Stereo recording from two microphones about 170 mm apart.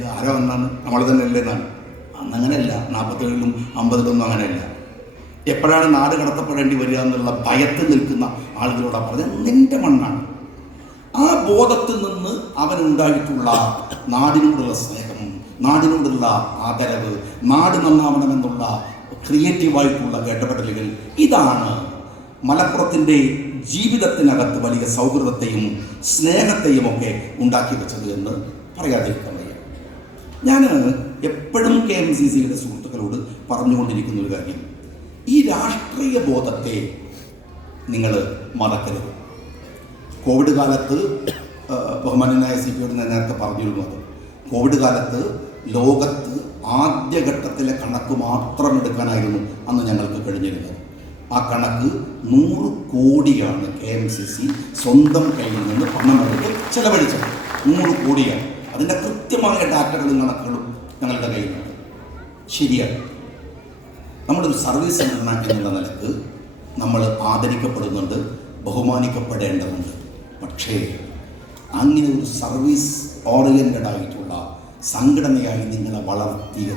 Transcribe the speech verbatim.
ആരാ വന്നാണ് നമ്മൾ തന്നെ അല്ലേ എന്നാണ്. അന്നങ്ങനെയല്ല, നാൽപ്പത്തേഴിലും അമ്പതിലൊന്നും അങ്ങനെയല്ല. എപ്പോഴാണ് നാട് കടത്തപ്പെടേണ്ടി വരിക എന്നുള്ള ഭയത്തിൽ നിൽക്കുന്ന ആളുകളോടാണ് പറഞ്ഞത് നിന്റെ മണ്ണാണ്. ആ ബോധത്തിൽ നിന്ന് അവനുണ്ടായിട്ടുള്ള നാടിനോടുള്ള സ്നേഹം, നാടിനോടുള്ള ആദരവ്, നാട് നന്നാവണമെന്നുള്ള ക്രിയേറ്റീവായിട്ടുള്ള ഇടപെടലുകൾ, ഇതാണ് മലപ്പുറത്തിൻ്റെ ജീവിതത്തിനകത്ത് വലിയ സൗഹൃദത്തെയും സ്നേഹത്തെയും ഒക്കെ ഉണ്ടാക്കി വെച്ചത് എന്ന് പറയാതിരിക്കാൻ വയ്യ. ഞാൻ എപ്പോഴും കെ എം സി സിയുടെ സുഹൃത്തുക്കളോട് പറഞ്ഞുകൊണ്ടിരിക്കുന്ന ഒരു കാര്യം, ഈ രാഷ്ട്രീയ ബോധത്തെ നിങ്ങൾ മറക്കരുത്. കോവിഡ് കാലത്ത് ബഹുമാന്യനായ സി പിയോട് ഞാൻ നേരത്തെ പറഞ്ഞിരുന്നു, അത് കോവിഡ് കാലത്ത് ലോകത്ത് ആദ്യഘട്ടത്തിലെ കണക്ക് മാത്രം എടുക്കാനായിരുന്നു അന്ന് ഞങ്ങൾക്ക് കഴിഞ്ഞിരുന്നത്. ആ കണക്ക് നൂറ് കോടിയാണ് കെ എം സി സി സ്വന്തം കയ്യിൽ നിന്ന് പണമെടുത്ത് ചെലവഴിച്ചത്. നൂറ് കോടിയാണ്. അതിൻ്റെ കൃത്യമായ ഡാറ്റകളും കണക്കുകളും ഞങ്ങളുടെ കയ്യിലുണ്ട്. ശരിയാണ്, നമ്മളൊരു സർവീസ് സംഘടന എന്നുള്ള നിലക്ക് നമ്മൾ ആദരിക്കപ്പെടുന്നുണ്ട്, ബഹുമാനിക്കപ്പെടേണ്ടതുണ്ട്. പക്ഷേ അങ്ങനെ ഒരു സർവീസ് ഓറിയൻറ്റഡ് ആയിട്ടുള്ള സംഘടനയായി നിങ്ങളെ വളർത്തിയത്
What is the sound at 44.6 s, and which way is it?
A man's voice, 40° left (ahead or behind).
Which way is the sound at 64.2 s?
40° left (ahead or behind).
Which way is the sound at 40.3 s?
40° left (ahead or behind).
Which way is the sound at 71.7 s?
35° left (ahead or behind).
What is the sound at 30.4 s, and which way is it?
A man's voice, 40° left (ahead or behind).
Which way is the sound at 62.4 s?
40° left (ahead or behind).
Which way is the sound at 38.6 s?
40° left (ahead or behind).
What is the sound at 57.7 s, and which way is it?
A man's voice, 40° left (ahead or behind).